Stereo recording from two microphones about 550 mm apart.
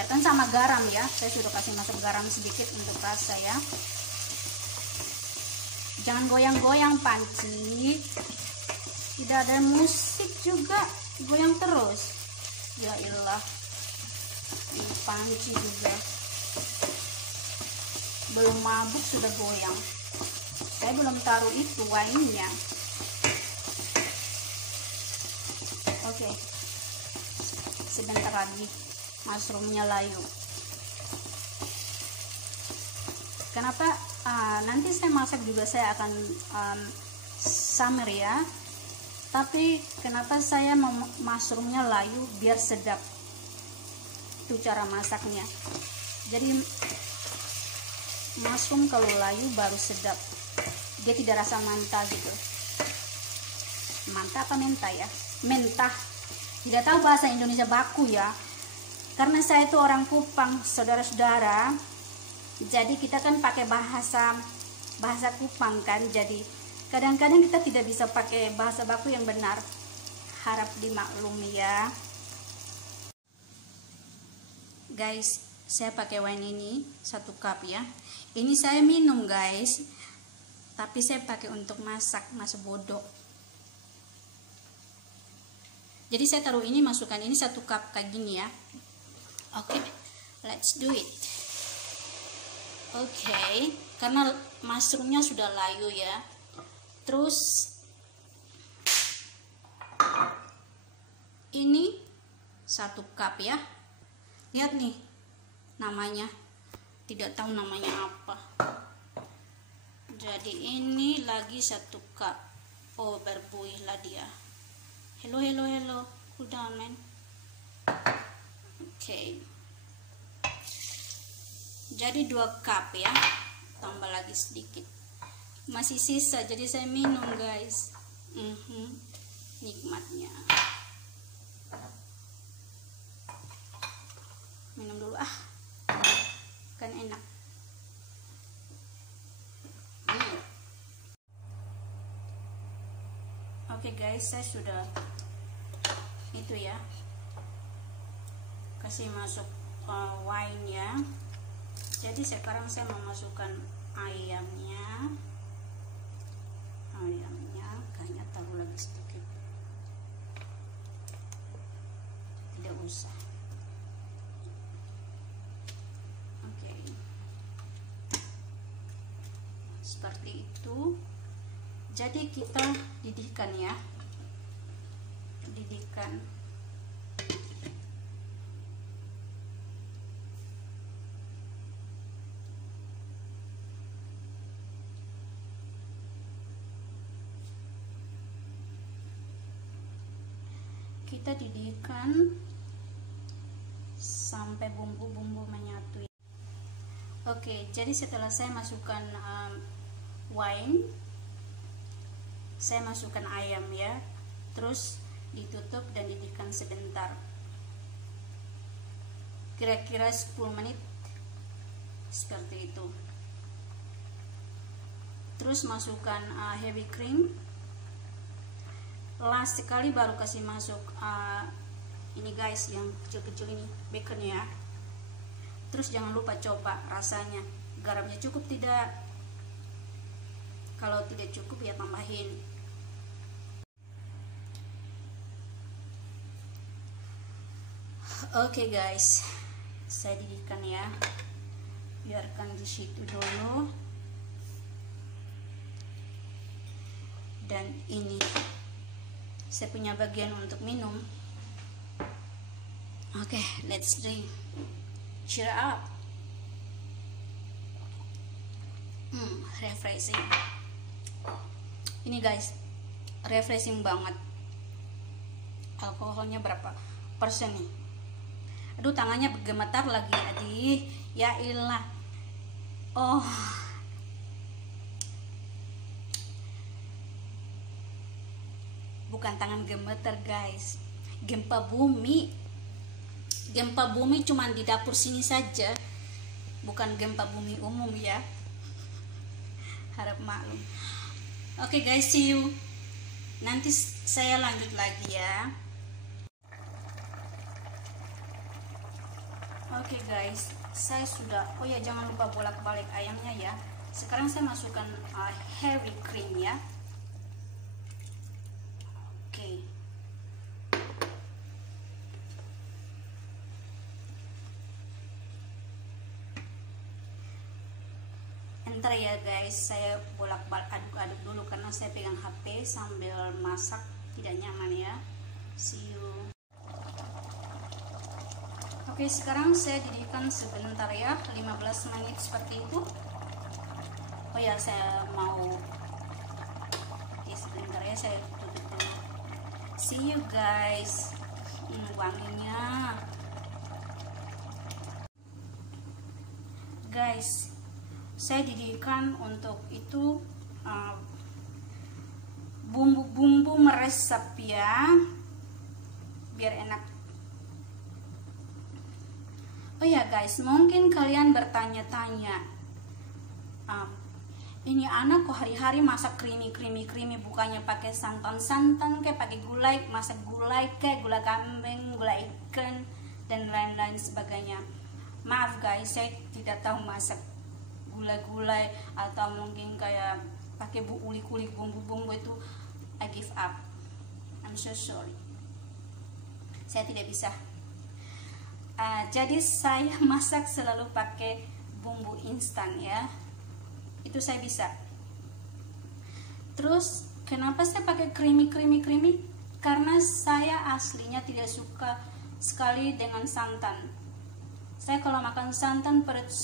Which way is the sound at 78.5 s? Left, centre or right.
Left.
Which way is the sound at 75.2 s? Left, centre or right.
Left.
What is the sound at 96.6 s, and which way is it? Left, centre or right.
Frying, left.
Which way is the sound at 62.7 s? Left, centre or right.
Left.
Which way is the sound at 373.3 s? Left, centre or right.
Left.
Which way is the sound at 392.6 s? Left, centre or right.
Left.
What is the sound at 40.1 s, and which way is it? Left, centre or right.
Frying, left.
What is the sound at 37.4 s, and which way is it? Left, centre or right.
Speech, left.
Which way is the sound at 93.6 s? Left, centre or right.
Left.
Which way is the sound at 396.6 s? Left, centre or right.
Left.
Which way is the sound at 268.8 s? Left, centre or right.
Left.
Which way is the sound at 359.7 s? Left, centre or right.
Left.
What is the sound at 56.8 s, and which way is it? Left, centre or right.
Speech, left.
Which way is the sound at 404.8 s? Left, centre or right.
Left.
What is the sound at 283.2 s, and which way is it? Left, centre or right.
A woman's voice, left.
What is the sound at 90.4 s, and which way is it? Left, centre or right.
A woman's voice, left.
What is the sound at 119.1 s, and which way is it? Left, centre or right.
A woman's voice, left.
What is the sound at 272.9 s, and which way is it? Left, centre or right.
A woman's voice, left.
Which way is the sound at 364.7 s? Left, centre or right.
Left.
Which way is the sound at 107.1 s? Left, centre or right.
Left.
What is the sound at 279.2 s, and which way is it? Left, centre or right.
A woman's voice, left.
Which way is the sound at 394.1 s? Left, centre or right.
Left.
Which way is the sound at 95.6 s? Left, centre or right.
Left.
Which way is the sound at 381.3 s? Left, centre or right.
Left.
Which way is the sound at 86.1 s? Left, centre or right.
Left.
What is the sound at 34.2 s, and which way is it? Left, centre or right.
Frying, left.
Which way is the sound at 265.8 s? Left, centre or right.
Left.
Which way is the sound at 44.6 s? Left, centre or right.
Left.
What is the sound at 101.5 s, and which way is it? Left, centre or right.
A woman's voice, left.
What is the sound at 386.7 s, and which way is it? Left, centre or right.
A woman's voice, left.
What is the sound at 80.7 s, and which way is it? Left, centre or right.
A woman's voice, left.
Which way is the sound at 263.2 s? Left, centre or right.
Left.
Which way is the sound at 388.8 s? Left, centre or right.
Left.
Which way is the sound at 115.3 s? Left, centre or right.
Left.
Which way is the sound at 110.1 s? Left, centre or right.
Left.